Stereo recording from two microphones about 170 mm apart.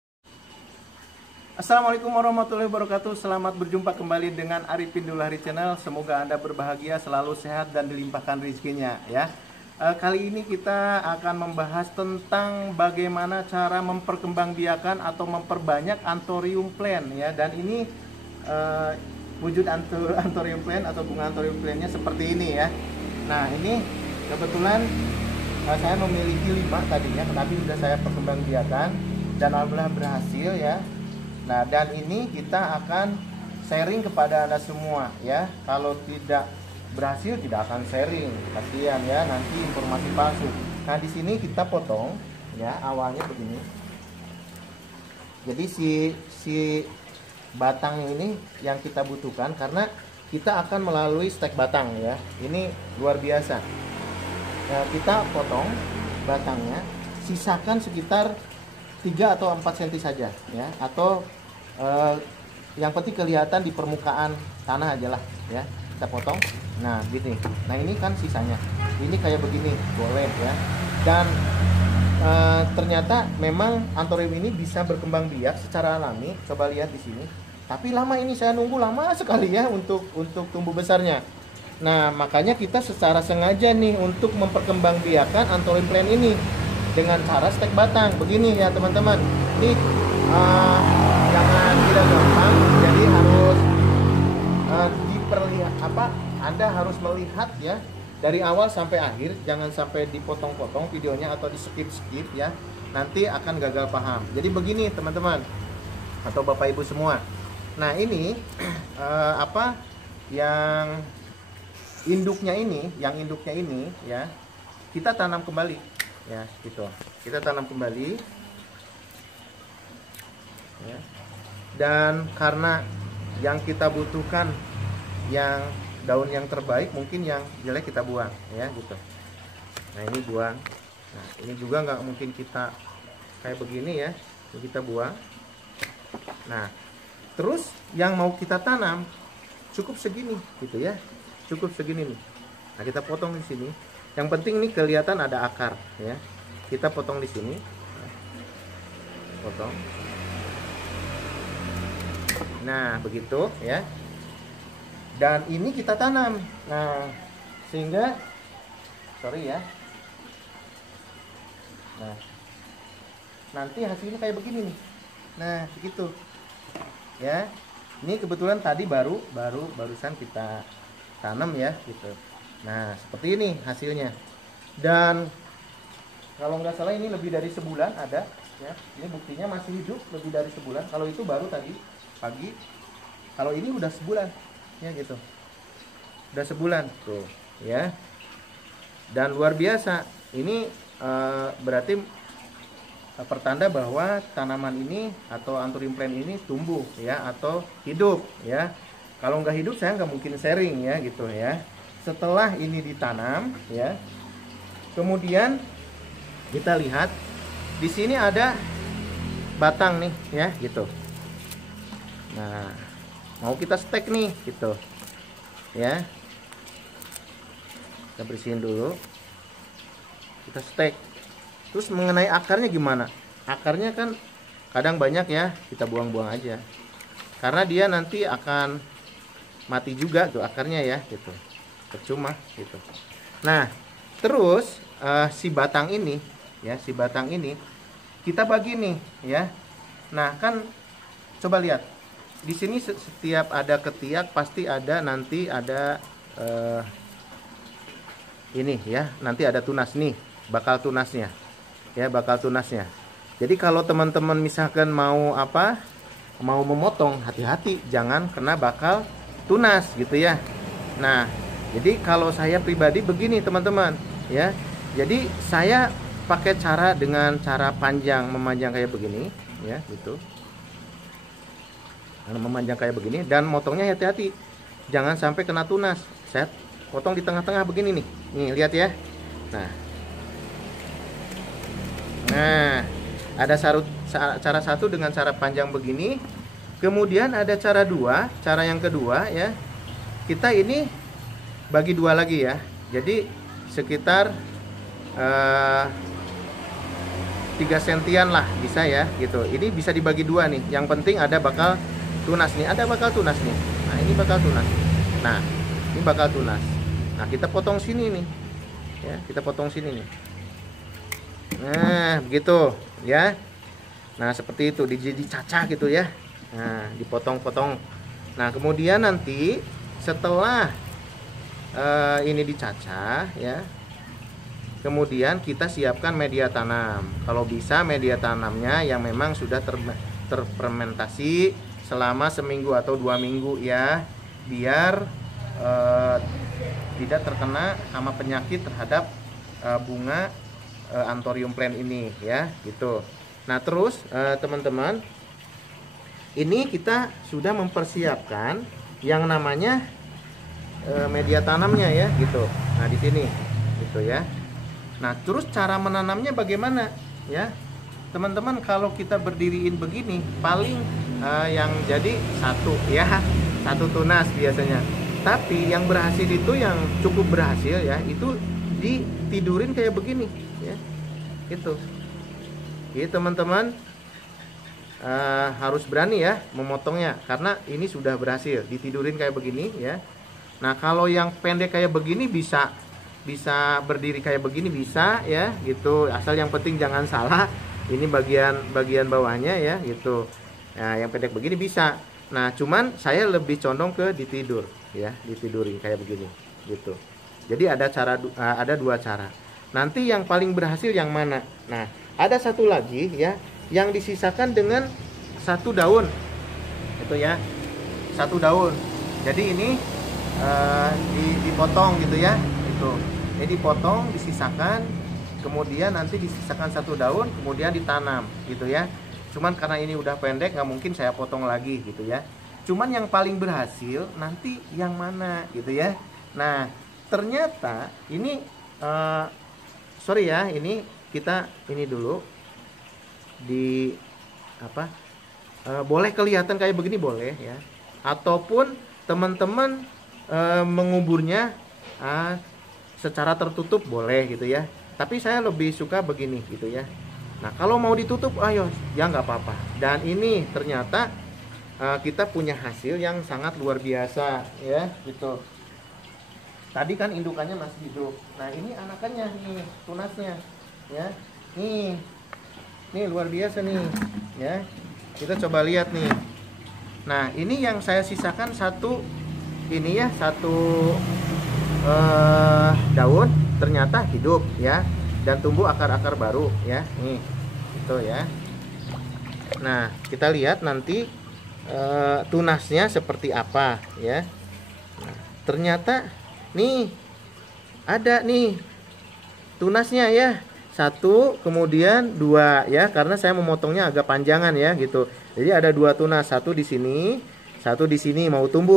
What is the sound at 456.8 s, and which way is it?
Speech, 10° right (ahead or behind).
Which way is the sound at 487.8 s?
5° right (ahead or behind).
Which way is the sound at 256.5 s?
25° right (ahead or behind).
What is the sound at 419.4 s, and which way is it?
Speech, 5° right (ahead or behind).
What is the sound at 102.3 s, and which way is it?
Speech, 25° right (ahead or behind).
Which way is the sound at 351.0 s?
20° left (ahead or behind).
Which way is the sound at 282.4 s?
Centre (ahead or behind).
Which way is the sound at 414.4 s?
15° right (ahead or behind).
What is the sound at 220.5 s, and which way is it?
Speech, 10° right (ahead or behind).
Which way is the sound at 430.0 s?
5° left (ahead or behind).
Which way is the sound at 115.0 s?
15° right (ahead or behind).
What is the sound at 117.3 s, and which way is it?
Speech, 15° right (ahead or behind).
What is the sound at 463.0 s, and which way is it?
Speech, 10° right (ahead or behind).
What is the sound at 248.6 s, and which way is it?
Speech, 5° right (ahead or behind).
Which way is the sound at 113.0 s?
15° right (ahead or behind).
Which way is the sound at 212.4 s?
5° right (ahead or behind).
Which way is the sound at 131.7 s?
15° right (ahead or behind).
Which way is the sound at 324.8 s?
Centre (ahead or behind).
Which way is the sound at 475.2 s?
15° left (ahead or behind).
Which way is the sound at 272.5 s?
5° right (ahead or behind).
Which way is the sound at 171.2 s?
20° right (ahead or behind).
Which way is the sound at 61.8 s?
30° right (ahead or behind).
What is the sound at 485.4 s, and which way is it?
Speech, centre (ahead or behind).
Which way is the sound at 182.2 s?
15° right (ahead or behind).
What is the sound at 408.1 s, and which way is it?
Speech, 5° right (ahead or behind).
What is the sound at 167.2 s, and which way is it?
Speech, 15° right (ahead or behind).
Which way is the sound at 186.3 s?
10° right (ahead or behind).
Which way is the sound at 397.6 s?
10° left (ahead or behind).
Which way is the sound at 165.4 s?
15° right (ahead or behind).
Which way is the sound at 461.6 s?
10° right (ahead or behind).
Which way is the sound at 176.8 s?
5° right (ahead or behind).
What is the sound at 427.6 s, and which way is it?
Speech, 10° right (ahead or behind).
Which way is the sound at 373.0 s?
10° left (ahead or behind).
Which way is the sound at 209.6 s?
5° right (ahead or behind).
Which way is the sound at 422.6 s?
10° right (ahead or behind).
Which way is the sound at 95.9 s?
20° right (ahead or behind).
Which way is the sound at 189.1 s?
5° right (ahead or behind).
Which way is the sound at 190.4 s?
5° right (ahead or behind).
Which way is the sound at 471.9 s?
15° left (ahead or behind).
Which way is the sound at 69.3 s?
30° right (ahead or behind).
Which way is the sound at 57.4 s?
30° right (ahead or behind).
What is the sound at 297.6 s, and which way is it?
Speech, centre (ahead or behind).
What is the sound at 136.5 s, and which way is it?
Speech, 20° right (ahead or behind).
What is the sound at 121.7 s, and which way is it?
Speech, 15° right (ahead or behind).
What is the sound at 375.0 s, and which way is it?
Speech, 5° left (ahead or behind).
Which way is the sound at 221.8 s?
20° right (ahead or behind).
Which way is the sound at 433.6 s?
10° left (ahead or behind).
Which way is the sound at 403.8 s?
Centre (ahead or behind).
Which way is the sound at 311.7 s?
Centre (ahead or behind).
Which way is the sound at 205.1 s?
10° right (ahead or behind).